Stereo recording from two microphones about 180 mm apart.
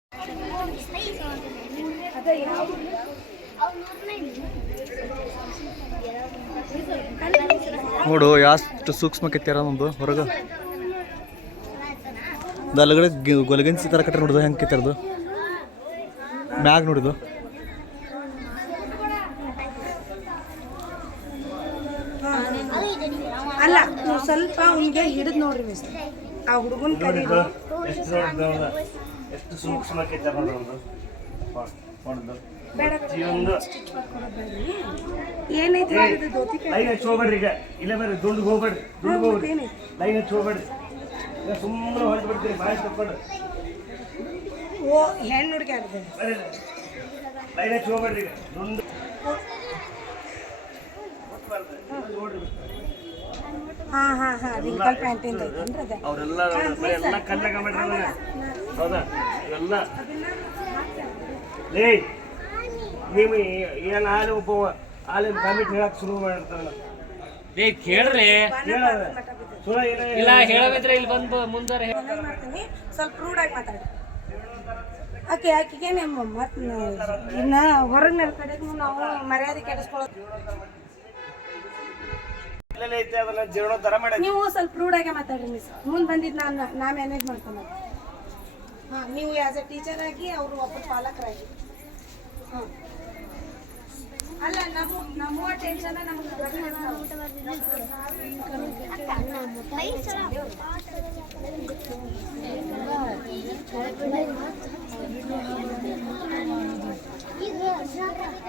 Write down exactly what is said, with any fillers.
ನೋಡು ಎಷ್ಟು ಸೂಕ್ಷ್ಮ ಕೆತ್ತಾರ ನಮ್ದು ಹೊರಗೆ ದಲಗಡೆ ಗೊಲಗಂಜಿ ಥರ ಕಟ್ಟ ನೋಡಿದು ಹೆಂಗೆ ಕೆತ್ತಾರದು ಮ್ಯಾಗ ನೋಡಿದು ಅಲ್ಲ ಸ್ವಲ್ಪ ಅವನಿಗೆ ಹಿಡಿದು ನೋಡ್ರಿ ಮಿಸ್ ಆ ಹುಡುಗನ ಕಡೆ ಎಷ್ಟು ಸೂಕ್ಷ್ಮ ಕೆತ್ತಾರ ನೋಡೋದು ಏನೈತಿ ಲೈನ್ ಹಚ್ಚಿ ಹೋಗ್ಬೇಡ್ರಿ ಈಗ ಇಲ್ಲ ಬೇರೆ ದುಂಡಿಗೆ ಹೋಗ್ಬೇಡ್ರಿ ದುಂಡಿಗೆ ಹೋಗ್ಬೇಡ್ರಿ ಲೈನ್ ಹಚ್ಚಿ ಹೋಗ್ಬೇಡ್ರಿ ಈಗ ಸುಮ್ಮನೆ ಹೊರಟು ಬಿಡ್ತೀರಿ ಬಾಯಿ ತಕ್ಕೊಂಡು ಓ ಹೆಣ್ಣು ಹುಡುಗಿ ಆಗ್ತದೆ ಲೈನ್ ಹಚ್ಚಿ ಹೋಗ್ಬೇಡ್ರಿ ಈಗ ದುಂಡು ಹಾಂ ಹಾಂ ಹಾಂ ರಿಂಕಲ್ ಪ್ಯಾಂಟಿಂದ ಐತೇನ್ರಿ ಅವರೆಲ್ಲ ಎಲ್ಲ ಕಲ್ಲಾಗ ಮಾಡ್ರಿ ಹೌದಾ ಇವೆಲ್ಲ ಲೇ ನೀವು ಏನು ಹಾಲು ಒಬ್ಬ ಹಾಲಿನ ಕಮಿಟಿ ಹೇಳಕ್ಕೆ ಶುರು ಮಾಡಿರ್ತಾರಲ್ಲ ಏ ಕೇಳ್ರಿ ಇಲ್ಲ ಹೇಳಬೇಕ್ರೆ ಇಲ್ಲಿ ಬಂದು ಮುಂದಾರೆ ಮಾಡ್ತೀನಿ ಸ್ವಲ್ಪ ರೂಢಾಗಿ ಮಾತಾಡಿ ಆಕೆ ಆಕೆಗೆ ನಮ್ಮ ಮತ್ತು ಇನ್ನು ಹೊರಗಿನ ಕಡೆಗೂ ನಾವು ಮರ್ಯಾದೆ ಕೆಡಿಸ್ಕೊಳ್ಳೋದು ನೀವು ಸ್ವಲ್ಪ ರೂಢಾಗೆ ಮಾತಾಡ್ರಿ ಮಿಸ್ ಮುಂದೆ ಬಂದಿದ್ದು ನಾನು ನಾ ಮ್ಯಾನೇಜ್ ಮಾಡ್ಕೊಂಡು ಹಾಂ ನೀವು ಆ್ಯಸ್ ಎ ಟೀಚರ್ ಆಗಿ ಅವರು ಒಬ್ಬ ಪಾಲಕರಾಗಿ ಹಾಂ ಅಲ್ಲ ನಮ್ಮ ನಮ್ಮ ಟೆನ್ಷನ್ ನಮಗೆ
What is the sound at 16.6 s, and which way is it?
Speech, 45° left (ahead or behind).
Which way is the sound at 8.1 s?
10° left (ahead or behind).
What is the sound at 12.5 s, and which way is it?
A man's voice, 30° left (ahead or behind).